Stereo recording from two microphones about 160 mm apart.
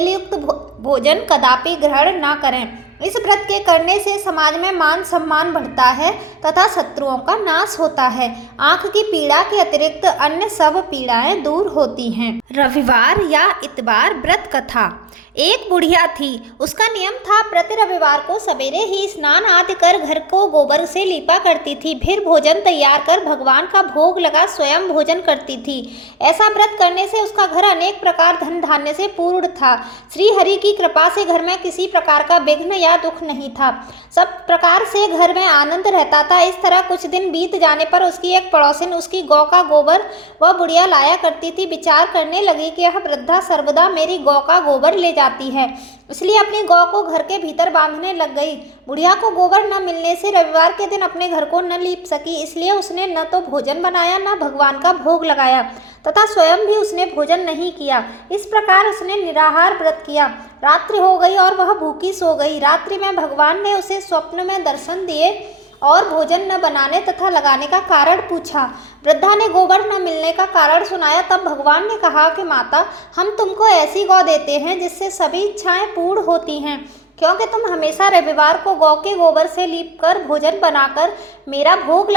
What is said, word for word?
तेलयुक्त भोजन कदापि ग्रहण ना करें। इस व्रत के करने से समाज में मान सम्मान बढ़ता है तथा शत्रुओं का नाश होता है। आँख की पीड़ा के अतिरिक्त अन्य सब पीड़ाएं दूर होती हैं। रविवार या इतवार व्रत कथा। एक बुढ़िया थी। उसका नियम था प्रति रविवार को सवेरे ही स्नान आदि कर घर को गोबर से लीपा करती थी। फिर भोजन तैयार कर भगवान का भोग लगा स्वयं भोजन करती थी। ऐसा व्रत करने से उसका घर अनेक प्रकार धन धान्य से पूर्ण था। श्री हरि की कृपा से घर में किसी प्रकार का विघ्न या दुख नहीं था। सब प्रकार से घर में आनंद रहता था। इस तरह कुछ दिन बीत जाने पर उसकी एक पड़ोसिन उसकी गौ का गोबर वह बुढ़िया लाया करती थी। विचार करने लगी कि यह वृद्धा सर्वदा मेरी गौ का गोबर ले जाती है, इसलिए अपनी गौ को घर के भीतर बांधने लग गई। बुढ़िया को गोबर न मिलने से रविवार के दिन अपने घर को न लीप सकी, इसलिए उसने न तो भोजन बनाया न भगवान का भोग लगाया तथा स्वयं भी उसने भोजन नहीं किया। इस प्रकार उसने निराहार व्रत किया। रात्रि हो गई और वह भूखी सो गई। रात्रि में भगवान ने उसे स्वप्न में दर्शन दिए और भोजन न बनाने तथा लगाने का कारण पूछा। वृद्धा ने गोबर न मिलने का कारण सुनाया। तब भगवान ने कहा कि माता, हम तुमको ऐसी गौ देते हैं जिससे सभी इच्छाएं पूर्ण होती हैं, क्योंकि तुम हमेशा रविवार को गौ के गोबर से लीप कर भोजन बनाकर मेरा भोग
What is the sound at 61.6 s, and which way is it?
A woman's voice, 20° left (ahead or behind).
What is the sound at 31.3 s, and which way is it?
A woman's voice, 35° left (ahead or behind).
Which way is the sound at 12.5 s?
65° right (ahead or behind).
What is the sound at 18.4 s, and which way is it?
A woman's voice, 40° left (ahead or behind).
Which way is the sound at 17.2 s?
5° left (ahead or behind).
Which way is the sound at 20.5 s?
45° left (ahead or behind).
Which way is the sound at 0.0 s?
20° right (ahead or behind).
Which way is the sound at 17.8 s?
20° left (ahead or behind).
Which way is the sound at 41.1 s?
30° left (ahead or behind).